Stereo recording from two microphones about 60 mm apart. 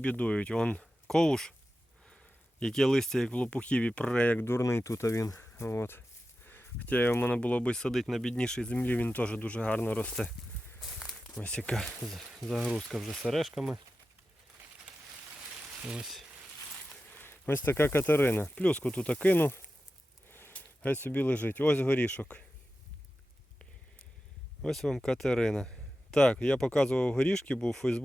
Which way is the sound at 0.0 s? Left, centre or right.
Left.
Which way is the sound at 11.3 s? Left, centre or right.
Centre.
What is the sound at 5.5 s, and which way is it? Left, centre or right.
Speech, left.